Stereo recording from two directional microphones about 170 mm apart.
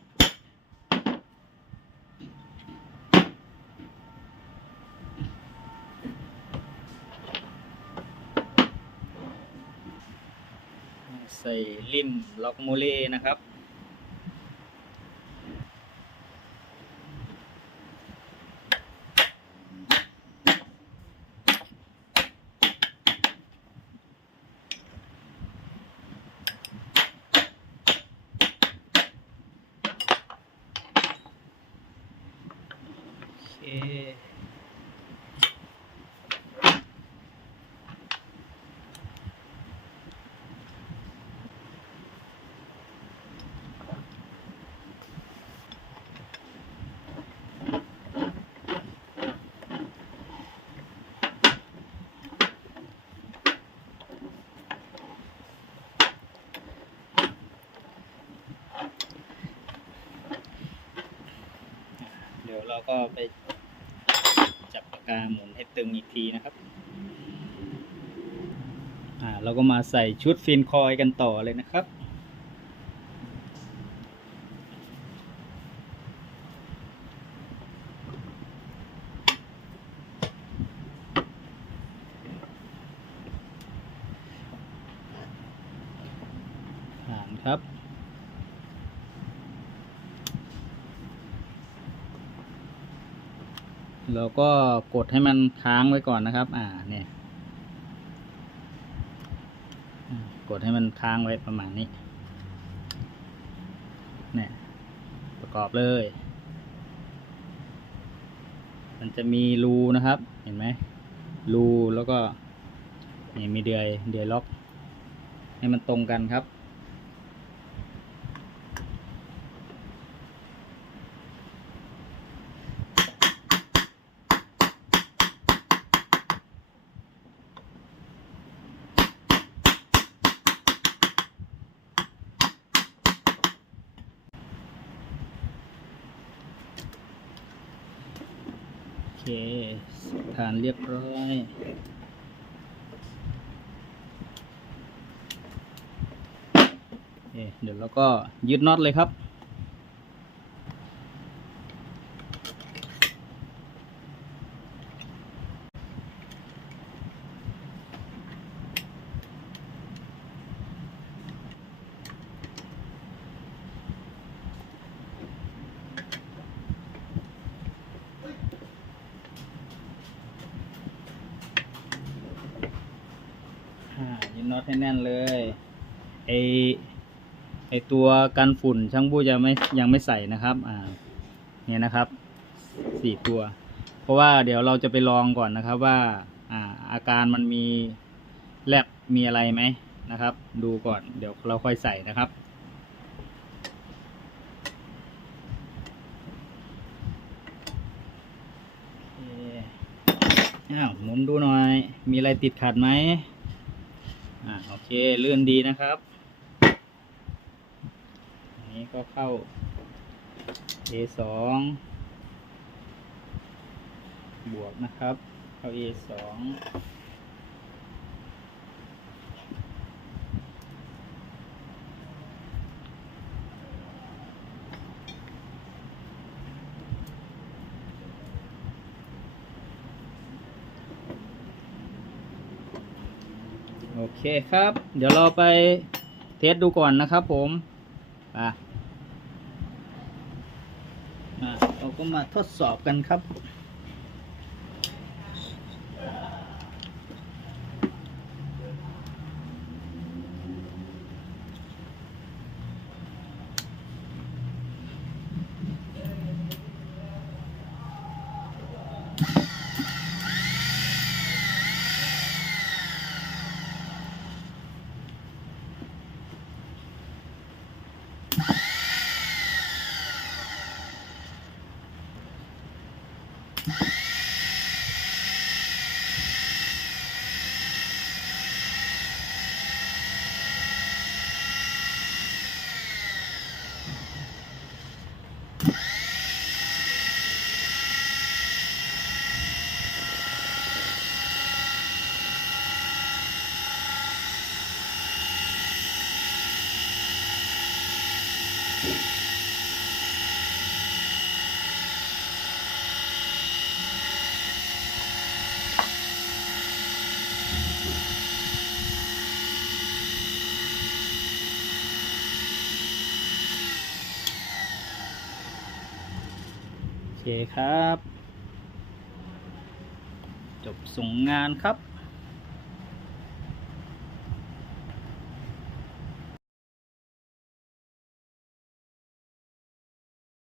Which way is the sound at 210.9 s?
50° right (ahead or behind).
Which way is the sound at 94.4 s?
35° right (ahead or behind).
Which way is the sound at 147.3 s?
30° right (ahead or behind).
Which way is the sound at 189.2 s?
30° right (ahead or behind).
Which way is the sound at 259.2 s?
35° right (ahead or behind).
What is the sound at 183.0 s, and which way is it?
Speech, 35° right (ahead or behind).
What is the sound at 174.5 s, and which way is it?
Speech, 45° right (ahead or behind).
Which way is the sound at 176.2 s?
45° right (ahead or behind).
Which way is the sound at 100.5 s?
25° right (ahead or behind).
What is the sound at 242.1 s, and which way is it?
Speech, 65° right (ahead or behind).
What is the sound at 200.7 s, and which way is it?
Speech, 50° right (ahead or behind).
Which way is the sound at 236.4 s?
30° right (ahead or behind).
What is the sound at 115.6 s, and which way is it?
Speech, 55° right (ahead or behind).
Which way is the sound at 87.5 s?
40° right (ahead or behind).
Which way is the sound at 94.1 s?
35° right (ahead or behind).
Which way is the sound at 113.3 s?
40° right (ahead or behind).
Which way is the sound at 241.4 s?
35° right (ahead or behind).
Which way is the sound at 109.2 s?
45° right (ahead or behind).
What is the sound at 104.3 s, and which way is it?
Speech, 25° right (ahead or behind).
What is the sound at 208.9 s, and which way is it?
Speech, 50° right (ahead or behind).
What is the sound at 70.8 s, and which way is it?
Speech, 45° right (ahead or behind).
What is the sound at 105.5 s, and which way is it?
Speech, 25° right (ahead or behind).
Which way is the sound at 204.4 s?
30° right (ahead or behind).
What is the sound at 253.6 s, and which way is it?
Tick, 20° right (ahead or behind).